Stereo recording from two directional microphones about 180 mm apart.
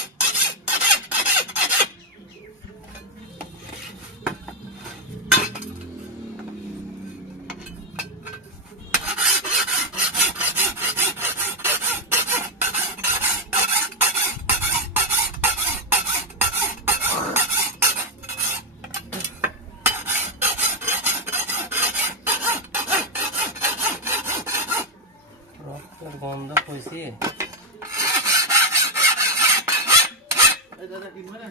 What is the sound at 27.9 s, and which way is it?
Rub, 15° right (ahead or behind).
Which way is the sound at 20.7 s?
15° right (ahead or behind).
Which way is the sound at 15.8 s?
10° right (ahead or behind).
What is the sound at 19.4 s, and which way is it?
Cutlery, 10° right (ahead or behind).